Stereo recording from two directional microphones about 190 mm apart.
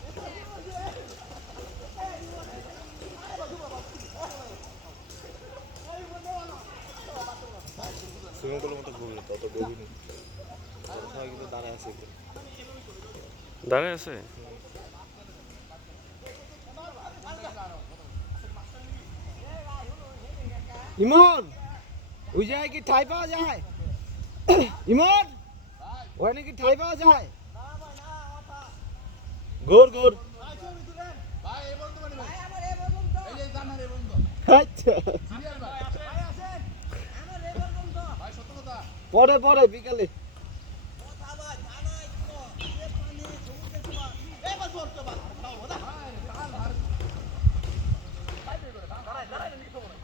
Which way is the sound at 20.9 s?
65° right (ahead or behind).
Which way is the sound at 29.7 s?
65° right (ahead or behind).